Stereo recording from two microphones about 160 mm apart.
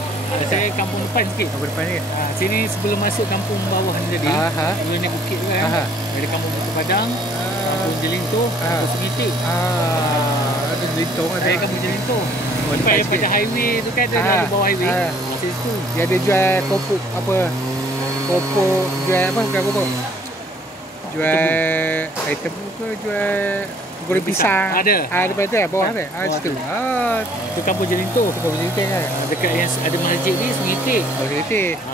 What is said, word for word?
Saya kampung depan sikit. Kampung depan ni. Ha, sini sebelum masuk kampung bawah ni tadi. Dulu ni bukit tu kan. Aha. Dari kampung Bukit Padang, kampung Jelintor, kampung Segitik. Ah, ada Jelintor ada. Saya kampung Jelintor. Depan daripada highway tu kan, ada di bawah highway. Ha. Situ. Dia ada jual kopok apa? Kopok jual apa? Jual kopok. Jual item apa? Jual goreng pisang. Ada. Ah, depan tu bawah tu. Ah, situ. Ah, tu kampung Jelintor. Kampung Jelintor kan. Dekat yang ada masjid ni Segitik. Oh, Segitik.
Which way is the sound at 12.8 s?
60° left (ahead or behind).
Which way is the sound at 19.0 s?
15° left (ahead or behind).